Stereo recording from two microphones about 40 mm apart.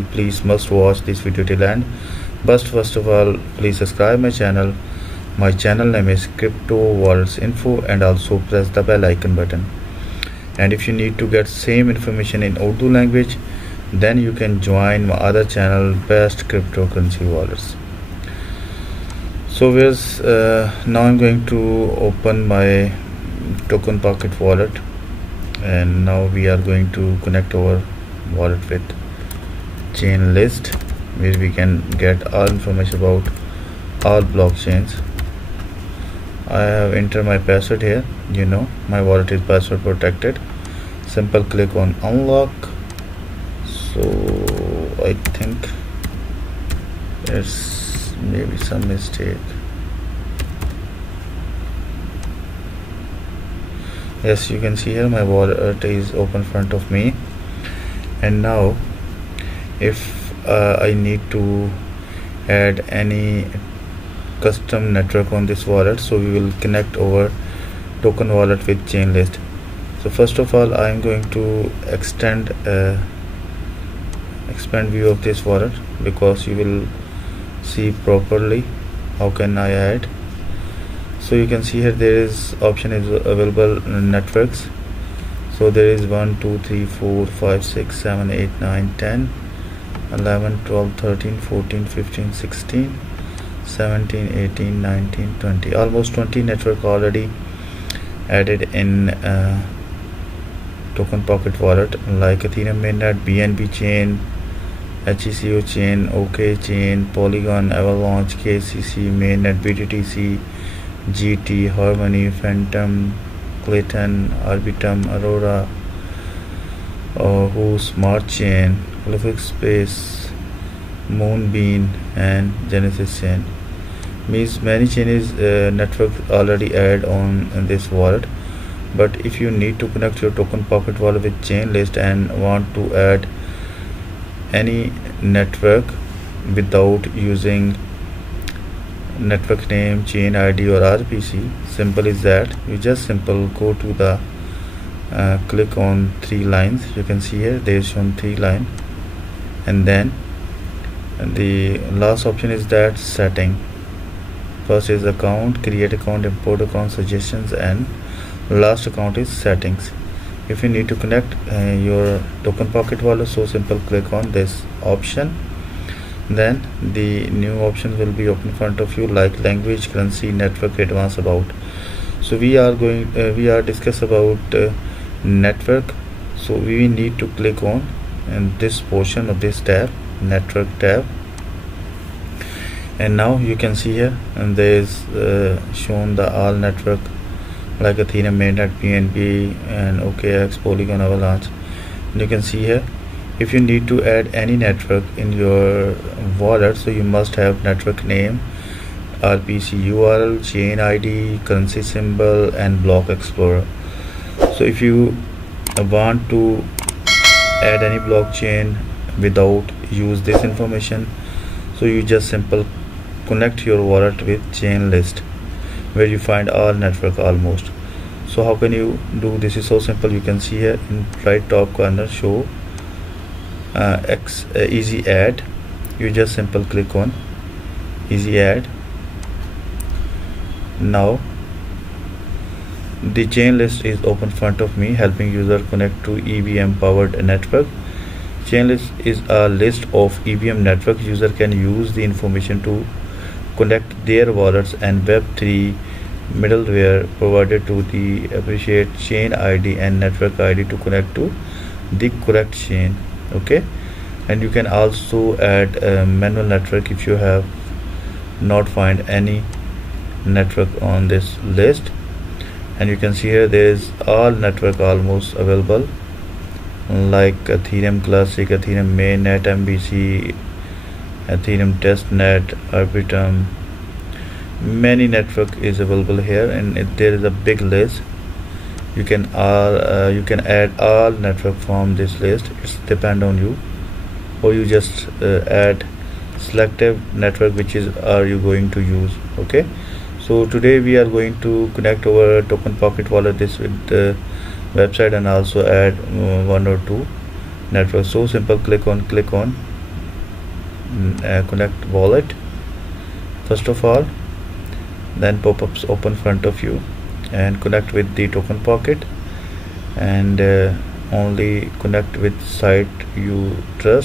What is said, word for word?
Please must watch this video till end. But first of all, please subscribe my channel. My channel name is Crypto Worlds Info, and also press the bell icon button. And if you need to get same information in Urdu language, then you can join my other channel, Best Cryptocurrency Wallets. So here's uh, now I'm going to open my Token Pocket wallet, and now we are going to connect our wallet with Chainlist, where we can get all information about all blockchains. I have entered my password here. You know my wallet is password protected. Simple click on unlock. So I think there's maybe some mistake. Yes, you can see here my wallet is open in front of me. And now if uh, I need to add any custom network on this wallet, so we will connect our token wallet with Chainlist. So first of all, I am going to extend uh, expand view of this wallet, because you will see properly how can I add. So you can see here there is option is available networks. So there is one, two, three, four, five, six, seven, eight, nine, ten, eleven, twelve, thirteen, fourteen, fifteen, sixteen, seventeen, eighteen, nineteen, twenty, almost twenty network already added in uh, Token Pocket wallet, like Ethereum Mainnet, B N B chain, H E C O chain, OK chain, Polygon, Avalanche, K C C, Mainnet, B T T C, G T, Harmony, Phantom, Clayton, Arbitum, Aurora, uh, Who, Smart Chain, Prolific Space, Moonbeam, and Genesis chain. Means many chains uh, network already add on in this wallet. But if you need to connect your Token Pocket wallet with Chainlist and want to add any network without using network name, chain I D or R P C, simple is that. You just simple go to the uh, click on three lines. You can see here there is shown three line, and then the last option is that setting. First is account, create account, import account, suggestions, and last account is settings. If you need to connect uh, your Token Pocket wallet, so simple click on this option. Then the new options will be open in front of you, like language, currency, network, advanced, about. So we are going uh, we are discuss about uh, network. So we need to click on and this portion of this tab, network tab, and now you can see here and there is uh, shown the all network like Ethereum, mainnet, P N B, and O K X, Polygon, Avalanche. And you can see here if you need to add any network in your wallet, so you must have network name, R P C U R L, chain I D, currency symbol, and block explorer. So if you want to add any blockchain without use this information, so you just simple connect your wallet with chain list where you find all network almost. So how can you do this? Is so simple. You can see here in right top corner show uh, X uh, easy add. You just simple click on easy add. Now the chain list is open front of me, helping user connect to E V M powered network. Chain list is a list of E V M networks. User can use the information to connect their wallets and web three middleware provided to the appreciate chain I D and network I D to connect to the correct chain. Okay, and you can also add a manual network if you have not find any network on this list. And you can see here there is all network almost available like Ethereum Classic, Ethereum Mainnet, M B C, Ethereum Testnet, Arbitrum. Many network is available here, and it, there is a big list. You can all uh, you can add all network from this list. It's depend on you, or you just uh, add selective network which is are you going to use. Okay, so today we are going to connect our Token Pocket wallet this with the website and also add uh, one or two networks. So simple click on click on uh, connect wallet first of all, then pop-ups open front of you and connect with the Token Pocket, and uh, only connect with site you trust.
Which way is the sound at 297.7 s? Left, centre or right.
Left.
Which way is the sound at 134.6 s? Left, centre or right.
Centre.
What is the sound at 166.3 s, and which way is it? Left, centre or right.
Speech, centre.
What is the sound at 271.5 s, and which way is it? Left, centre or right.
Speech, centre.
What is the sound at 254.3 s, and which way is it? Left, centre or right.
Speech, centre.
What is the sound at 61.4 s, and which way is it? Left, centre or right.
Speech, centre.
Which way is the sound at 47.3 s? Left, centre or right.
Centre.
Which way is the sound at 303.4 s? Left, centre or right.
Centre.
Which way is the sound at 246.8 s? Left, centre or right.
Centre.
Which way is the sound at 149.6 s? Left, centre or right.
Centre.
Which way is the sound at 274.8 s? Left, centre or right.
Centre.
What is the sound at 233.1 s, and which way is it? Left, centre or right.
Speech, centre.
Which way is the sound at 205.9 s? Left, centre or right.
Centre.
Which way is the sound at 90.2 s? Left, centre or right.
Centre.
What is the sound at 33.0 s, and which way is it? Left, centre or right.
Speech, left.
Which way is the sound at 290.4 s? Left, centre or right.
Left.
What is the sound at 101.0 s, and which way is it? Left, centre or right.
Speech, centre.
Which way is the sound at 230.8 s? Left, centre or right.
Centre.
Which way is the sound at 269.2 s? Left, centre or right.
Centre.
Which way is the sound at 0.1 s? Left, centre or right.
Centre.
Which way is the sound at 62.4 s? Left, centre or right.
Centre.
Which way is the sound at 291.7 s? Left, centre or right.
Centre.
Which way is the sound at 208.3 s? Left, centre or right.
Centre.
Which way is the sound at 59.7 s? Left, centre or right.
Centre.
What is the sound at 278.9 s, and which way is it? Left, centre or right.
Speech, centre.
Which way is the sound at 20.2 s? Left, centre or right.
Left.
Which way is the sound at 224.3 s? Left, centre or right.
Centre.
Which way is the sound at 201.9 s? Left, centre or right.
Centre.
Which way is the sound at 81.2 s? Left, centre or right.
Centre.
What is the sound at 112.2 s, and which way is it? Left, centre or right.
Speech, centre.